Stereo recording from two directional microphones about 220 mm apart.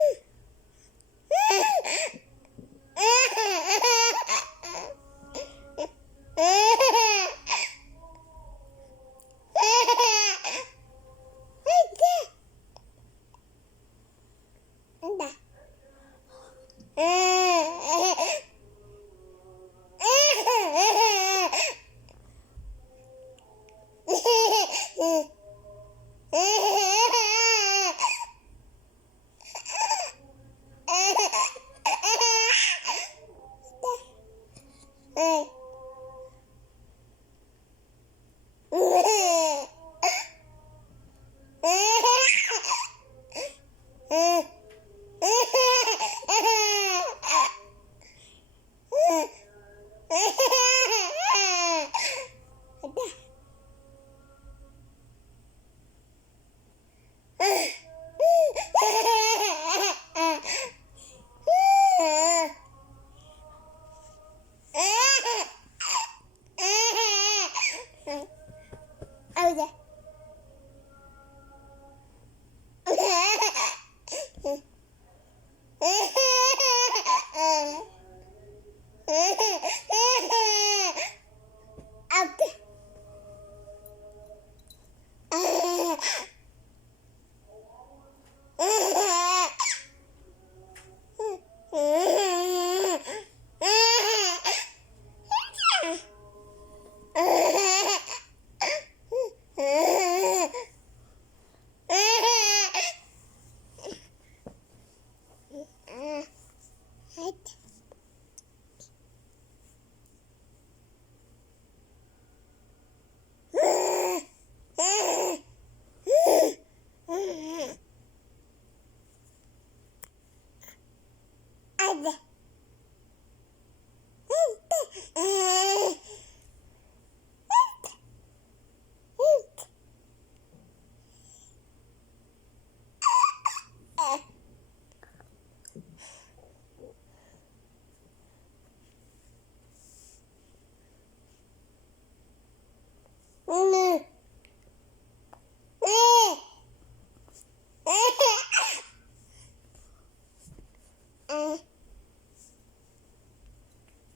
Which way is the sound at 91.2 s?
Centre (ahead or behind).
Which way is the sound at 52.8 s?
10° right (ahead or behind).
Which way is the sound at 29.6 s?
10° right (ahead or behind).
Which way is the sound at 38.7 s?
10° right (ahead or behind).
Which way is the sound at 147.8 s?
10° right (ahead or behind).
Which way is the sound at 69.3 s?
10° right (ahead or behind).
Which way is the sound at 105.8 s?
Centre (ahead or behind).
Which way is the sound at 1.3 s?
5° right (ahead or behind).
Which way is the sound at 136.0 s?
15° right (ahead or behind).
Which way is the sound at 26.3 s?
10° right (ahead or behind).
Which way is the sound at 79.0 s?
10° right (ahead or behind).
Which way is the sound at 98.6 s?
Centre (ahead or behind).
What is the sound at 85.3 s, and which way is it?
Laughter, centre (ahead or behind).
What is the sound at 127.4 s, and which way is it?
Hiccup, 10° right (ahead or behind).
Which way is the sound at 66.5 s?
10° right (ahead or behind).